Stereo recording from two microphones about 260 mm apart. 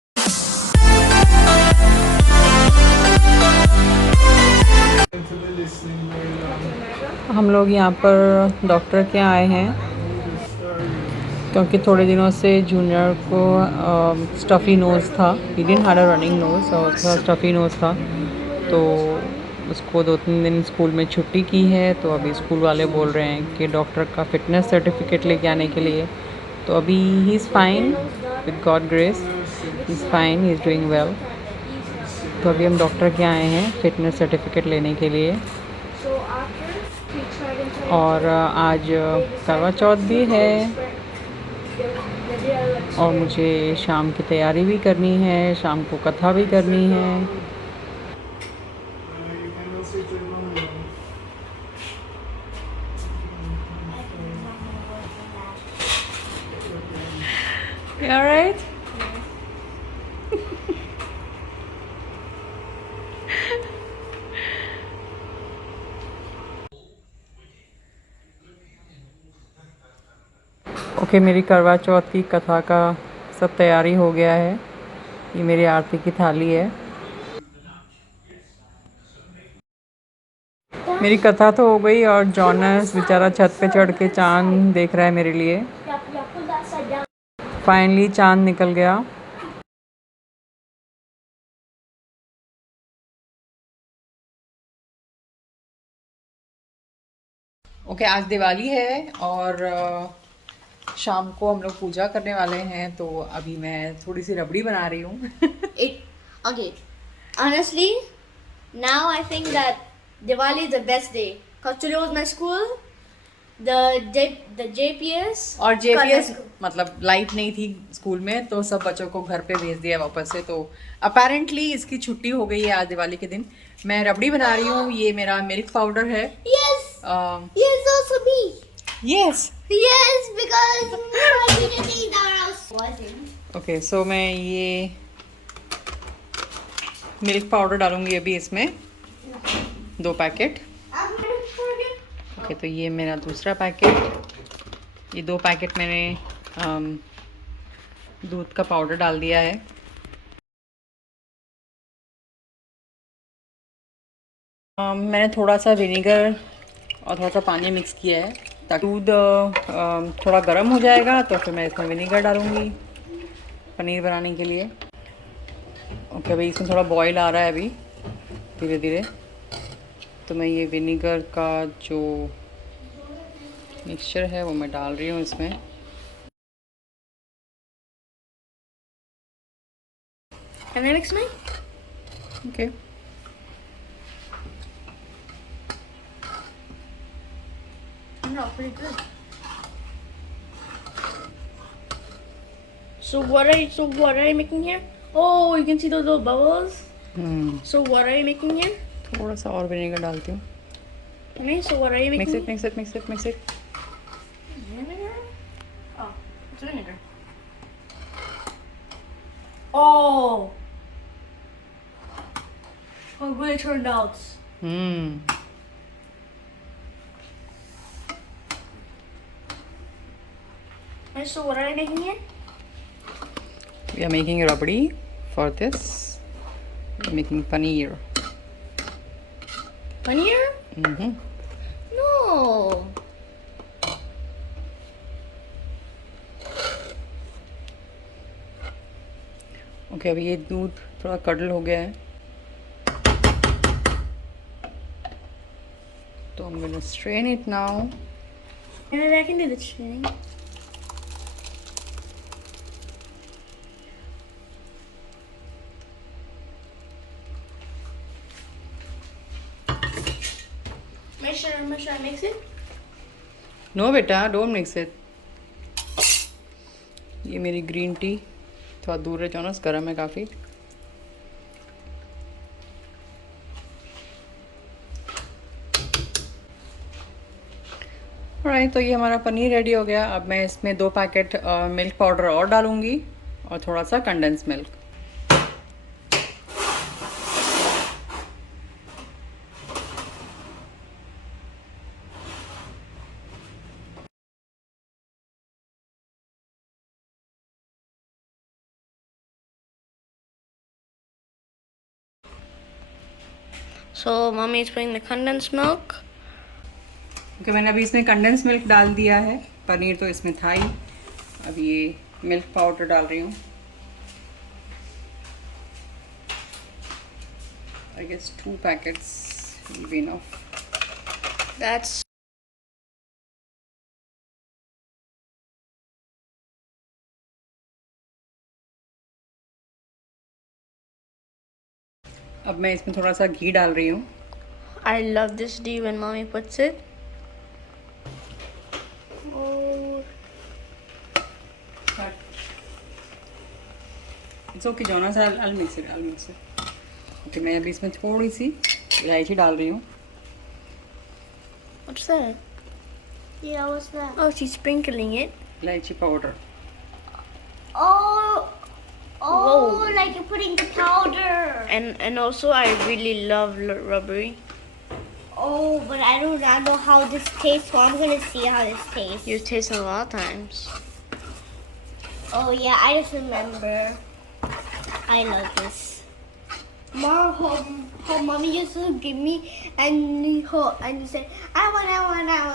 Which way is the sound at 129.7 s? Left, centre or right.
Centre.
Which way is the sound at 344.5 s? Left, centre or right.
Right.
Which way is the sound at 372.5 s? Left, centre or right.
Centre.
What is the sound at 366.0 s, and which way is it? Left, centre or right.
A woman's voice, right.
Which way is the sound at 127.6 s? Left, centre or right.
Centre.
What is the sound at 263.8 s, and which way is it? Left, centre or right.
A woman's voice, centre.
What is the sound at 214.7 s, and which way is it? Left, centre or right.
Speech, centre.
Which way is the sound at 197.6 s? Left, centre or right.
Left.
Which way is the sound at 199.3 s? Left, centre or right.
Centre.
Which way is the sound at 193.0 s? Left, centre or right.
Left.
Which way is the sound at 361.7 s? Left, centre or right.
Centre.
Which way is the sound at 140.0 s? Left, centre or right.
Centre.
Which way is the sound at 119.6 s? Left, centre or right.
Centre.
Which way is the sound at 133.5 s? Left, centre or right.
Centre.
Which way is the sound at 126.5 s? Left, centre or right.
Left.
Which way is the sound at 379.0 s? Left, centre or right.
Right.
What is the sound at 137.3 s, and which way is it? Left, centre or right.
Speech, centre.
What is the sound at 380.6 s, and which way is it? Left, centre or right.
A woman's voice, centre.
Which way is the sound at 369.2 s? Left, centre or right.
Centre.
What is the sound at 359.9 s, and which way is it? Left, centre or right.
A woman's voice, centre.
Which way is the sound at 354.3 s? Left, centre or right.
Centre.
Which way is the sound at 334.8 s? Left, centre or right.
Centre.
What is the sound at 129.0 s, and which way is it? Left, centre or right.
A woman's voice, right.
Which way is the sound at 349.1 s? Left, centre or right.
Right.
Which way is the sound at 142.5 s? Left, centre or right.
Centre.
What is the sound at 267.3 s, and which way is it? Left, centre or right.
A woman's voice, centre.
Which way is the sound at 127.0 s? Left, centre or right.
Centre.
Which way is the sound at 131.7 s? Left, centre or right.
Left.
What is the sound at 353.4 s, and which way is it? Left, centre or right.
A woman's voice, centre.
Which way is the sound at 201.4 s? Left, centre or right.
Left.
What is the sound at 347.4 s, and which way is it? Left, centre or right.
Speech, right.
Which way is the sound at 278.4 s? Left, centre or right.
Centre.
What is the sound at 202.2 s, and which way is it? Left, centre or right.
Speech, centre.